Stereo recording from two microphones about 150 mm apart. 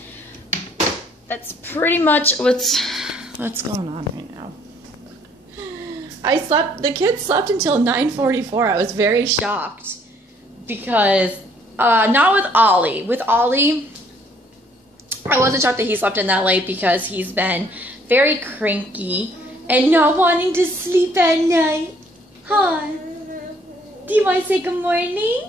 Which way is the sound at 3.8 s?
35° right (ahead or behind).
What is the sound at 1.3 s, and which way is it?
Speech, 15° left (ahead or behind).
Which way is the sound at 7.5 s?
15° right (ahead or behind).